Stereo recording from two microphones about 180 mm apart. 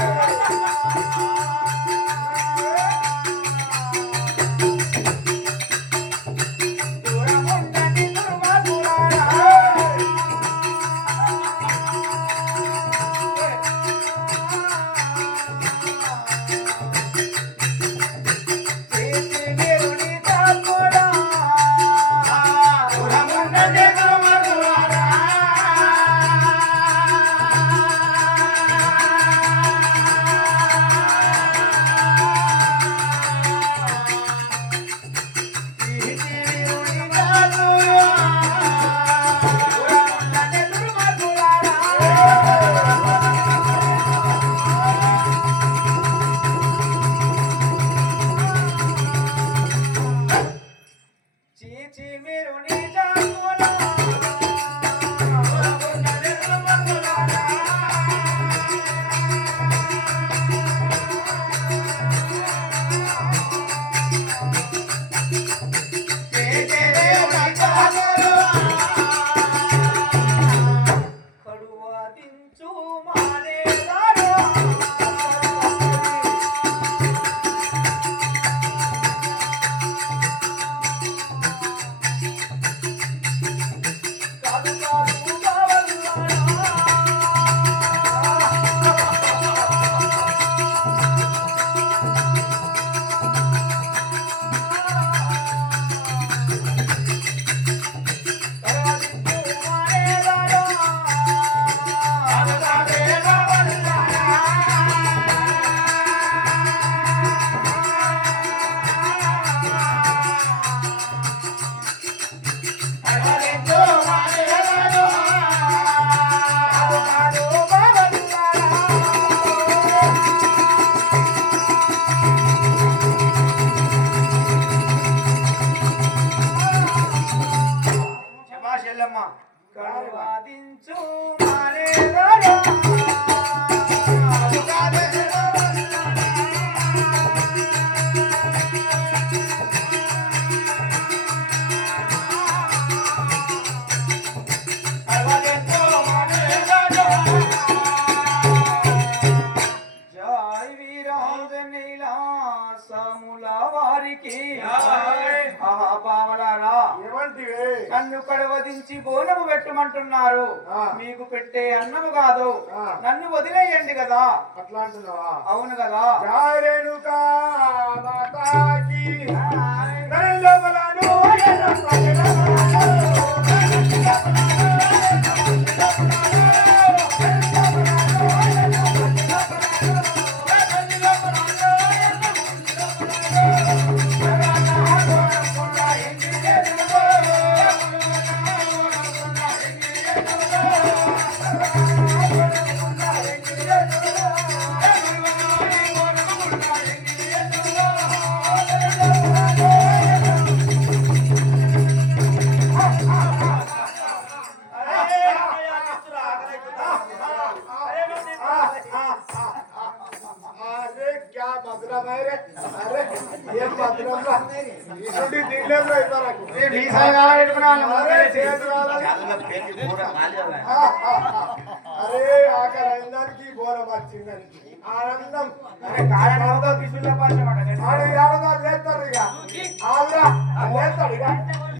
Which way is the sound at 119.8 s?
45° right (ahead or behind).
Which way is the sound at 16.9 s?
45° right (ahead or behind).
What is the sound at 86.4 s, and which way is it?
Music, 45° right (ahead or behind).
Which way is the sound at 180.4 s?
45° right (ahead or behind).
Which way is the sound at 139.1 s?
45° right (ahead or behind).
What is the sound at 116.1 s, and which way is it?
Music, 45° right (ahead or behind).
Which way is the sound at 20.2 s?
45° right (ahead or behind).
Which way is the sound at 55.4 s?
45° right (ahead or behind).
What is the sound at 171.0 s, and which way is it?
Speech, 45° right (ahead or behind).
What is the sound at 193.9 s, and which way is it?
Music, 45° right (ahead or behind).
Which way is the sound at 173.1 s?
45° right (ahead or behind).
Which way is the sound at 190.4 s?
45° right (ahead or behind).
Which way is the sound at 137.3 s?
45° right (ahead or behind).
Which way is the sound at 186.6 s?
45° right (ahead or behind).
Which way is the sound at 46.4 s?
45° right (ahead or behind).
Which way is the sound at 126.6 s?
45° right (ahead or behind).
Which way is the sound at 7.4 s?
45° right (ahead or behind).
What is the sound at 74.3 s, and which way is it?
Music, 45° right (ahead or behind).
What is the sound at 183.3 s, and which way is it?
Music, 45° right (ahead or behind).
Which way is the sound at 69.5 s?
45° right (ahead or behind).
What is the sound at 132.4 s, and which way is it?
Music, 45° right (ahead or behind).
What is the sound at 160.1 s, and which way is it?
A woman's voice, 20° right (ahead or behind).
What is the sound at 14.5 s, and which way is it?
Music, 45° right (ahead or behind).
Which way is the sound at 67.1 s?
45° right (ahead or behind).